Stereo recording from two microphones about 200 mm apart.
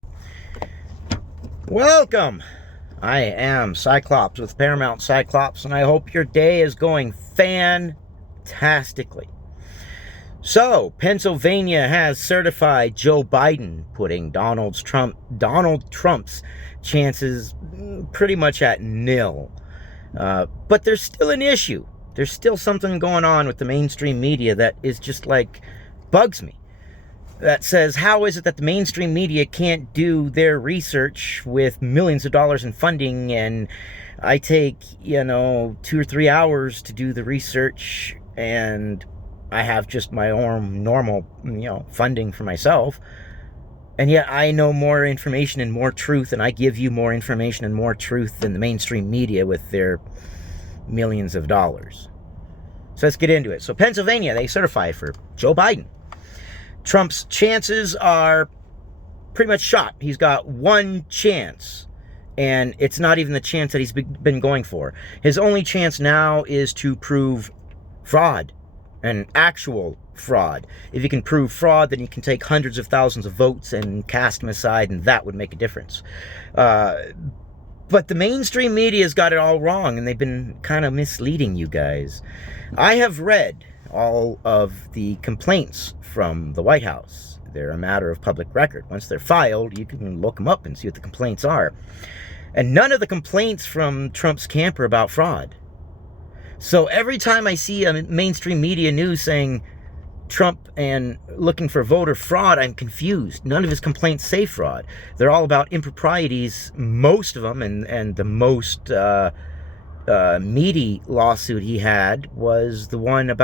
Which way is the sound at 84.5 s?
5° right (ahead or behind).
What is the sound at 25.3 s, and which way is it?
Speech, 60° left (ahead or behind).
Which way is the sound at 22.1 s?
60° left (ahead or behind).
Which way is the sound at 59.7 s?
55° left (ahead or behind).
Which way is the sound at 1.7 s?
60° left (ahead or behind).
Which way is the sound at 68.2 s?
5° right (ahead or behind).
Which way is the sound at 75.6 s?
55° left (ahead or behind).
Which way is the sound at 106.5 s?
55° left (ahead or behind).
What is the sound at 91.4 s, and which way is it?
Speech, 60° left (ahead or behind).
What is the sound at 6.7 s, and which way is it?
Speech, 55° left (ahead or behind).